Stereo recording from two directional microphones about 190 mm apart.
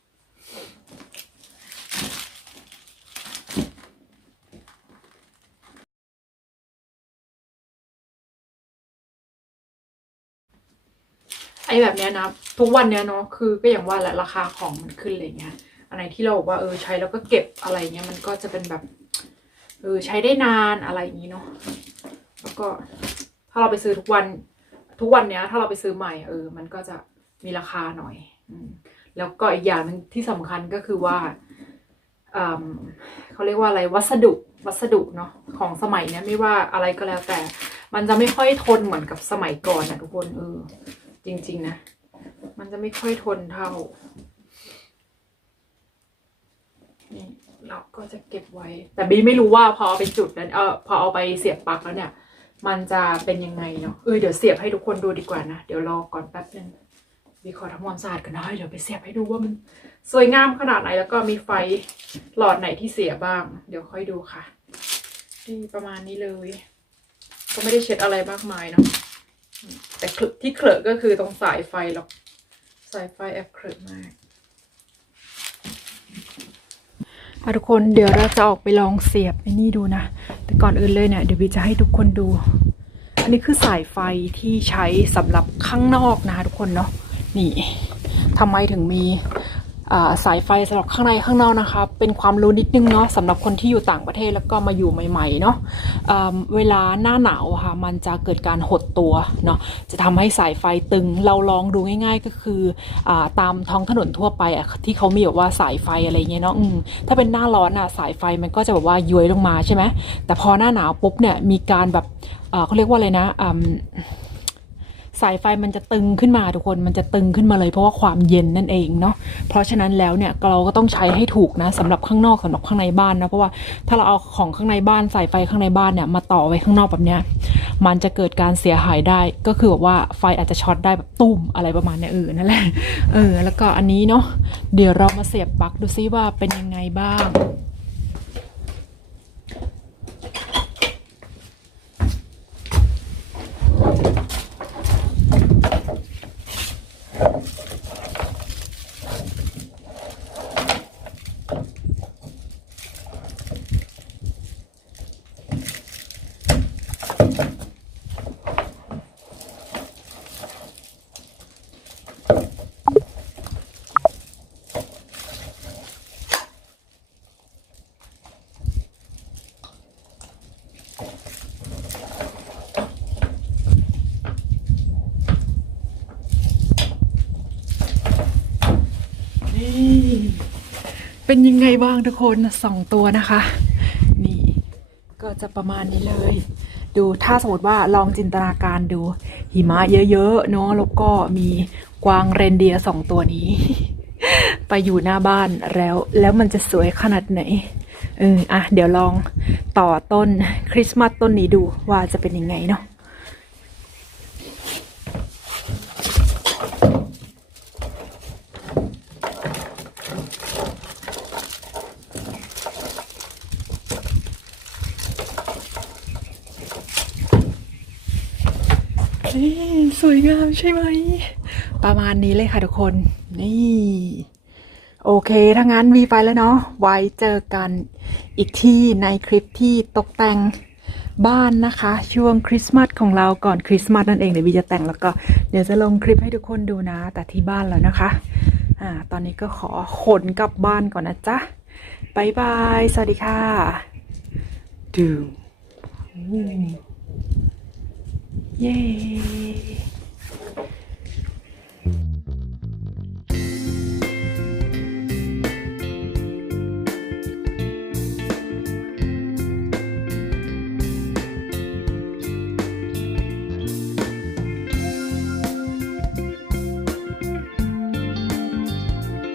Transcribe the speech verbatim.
ไอ้แบบเนี้ยนะทุกวันเนี้ยเนาะคือก็อย่างว่าแหละราคาของมันขึ้นอะไรเงี้ยอะไรที่เราบอกว่าเออใช้แล้วก็เก็บอะไรเงี้ยมันก็จะเป็นแบบเออใช้ได้นานอะไรอย่างนี้เนาะแล้วก็ถ้าเราไปซื้อทุกวันทุกวันเนี้ยถ้าเราไปซื้อใหม่เออมันก็จะมีราคาหน่อยอืมแล้วก็อีกอย่างนึงที่สำคัญก็คือว่าอ่าเขาเรียกว่าอะไรวัสดุวัสดุเนาะของสมัยเนี้ยไม่ว่าอะไรก็แล้วแต่มันจะไม่ค่อยทนเหมือนกับสมัยก่อนนะทุกคนเออจริงๆนะมันจะไม่ค่อยทนเท่านี่เราก็จะเก็บไว้แต่บีไม่รู้ว่าพอเอาไปจุดแล้วเออพอเอาไปเสียบปลั๊กแล้วเนี่ยมันจะเป็นยังไงเนาะเออเดี๋ยวเสียบให้ทุกคนดูดีกว่านะเดี๋ยวรอก่อนแป๊บนึงบีขอทำความสะอาดกันหน่อยเดี๋ยวไปเสียบให้ดูว่ามันสวยงามขนาดไหนแล้วก็มีไฟหลอดไหนที่เสียบ้างเดี๋ยวค่อยดูค่ะนี่ประมาณนี้เลยก็ไม่ได้เช็ดอะไรมากมายเนาะแต่ที่เคลอะก็คือตรงสายไฟหรอกสายไฟแอบเคลอะมากทุกคนเดี๋ยวเราจะออกไปลองเสียบไอ้นี่ดูนะแต่ก่อนอื่นเลยเนี่ยเดี๋ยวบีจะให้ทุกคนดูอันนี้คือสายไฟที่ใช้สำหรับข้างนอกนะคะทุกคนเนาะนี่ทำไมถึงมีสายไฟสำหรับข้างในข้างนอกนะคะเป็นความรู้นิดนึงเนาะสำหรับคนที่อยู่ต่างประเทศแล้วก็มาอยู่ใหม่ๆเนาะเวลาหน้าหนาวค่ะมันจะเกิดการหดตัวเนาะจะทำให้สายไฟตึงเราลองดูง่ายๆก็คือตามท้องถนนทั่วไปอ่ะที่เขามีแบบว่าสายไฟอะไรเงี้ยเนาะถ้าเป็นหน้าร้อนอ่ะสายไฟมันก็จะแบบว่าย้วยลงมาใช่ไหมแต่พอหน้าหนาวปุ๊บเนี่ยมีการแบบเขาเรียกว่าอะไรนะสายไฟมันจะตึงขึ้นมาทุกคนมันจะตึงขึ้นมาเลยเพราะว่าความเย็นนั่นเองเนาะเพราะฉะนั้นแล้วเนี่ยเราก็ต้องใช้ให้ถูกนะสำหรับข้างนอกสำหรับข้างในบ้านนะเพราะว่าถ้าเราเอาของข้างในบ้านสายไฟข้างในบ้านเนี่ยมาต่อไว้ข้างนอกแบบเนี้ยมันจะเกิดการเสียหายได้ก็คือแบบว่าไฟอาจจะช็อตได้แบบตุ้มอะไรประมาณนี้เออนั่นแหละเออแล้วก็อันนี้เนาะเดี๋ยวเรามาเสียบปลั๊กดูซิว่าเป็นยังไงบ้างเป็นยังไงบ้างทุกคนสองตัวนะคะนี่ก็จะประมาณนี้เลยดูถ้าสมมติว่าลองจินตนาการดูหิมะเยอะๆเนาะแล้วก็มีกวางเรนเดียร์สองตัวนี้ ไปอยู่หน้าบ้านแล้วแล้วมันจะสวยขนาดไหนเอออ่ะเดี๋ยวลองต่อต้นคริสต์มาสต้นนี้ดูว่าจะเป็นยังไงเนาะสวยงามใช่ไหมประมาณนี้เลยค่ะทุกคนนี่โอเคถ้างั้นวีไปแล้วเนาะไว้เจอกันอีกที่ในคลิปที่ตกแต่งบ้านนะคะช่วงคริสต์มาสของเราก่อนคริสต์มาสนั่นเองเดี๋ยววีจะแต่งแล้วก็เดี๋ยวจะลงคลิปให้ทุกคนดูนะแต่ที่บ้านแล้วนะคะอ่าตอนนี้ก็ขอขนกลับบ้านก่อนนะจ๊ะบายบายสวัสดีค่ะดูเย้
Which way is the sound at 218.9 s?
30° right (ahead or behind).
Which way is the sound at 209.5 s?
10° left (ahead or behind).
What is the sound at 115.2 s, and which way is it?
Speech, 30° left (ahead or behind).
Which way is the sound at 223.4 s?
25° right (ahead or behind).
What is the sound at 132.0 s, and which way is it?
Speech, 45° left (ahead or behind).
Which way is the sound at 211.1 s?
20° right (ahead or behind).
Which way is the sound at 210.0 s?
10° left (ahead or behind).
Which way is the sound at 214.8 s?
15° right (ahead or behind).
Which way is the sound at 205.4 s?
30° right (ahead or behind).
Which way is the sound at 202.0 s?
10° right (ahead or behind).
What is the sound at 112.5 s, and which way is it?
Speech, 30° left (ahead or behind).